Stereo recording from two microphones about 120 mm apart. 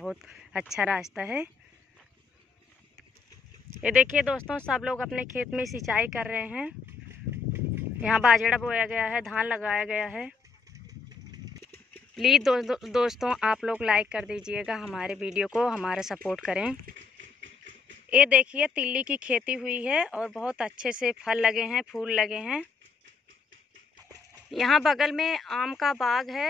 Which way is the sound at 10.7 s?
30° right (ahead or behind).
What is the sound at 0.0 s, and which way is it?
Speech, 5° right (ahead or behind).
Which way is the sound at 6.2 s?
15° right (ahead or behind).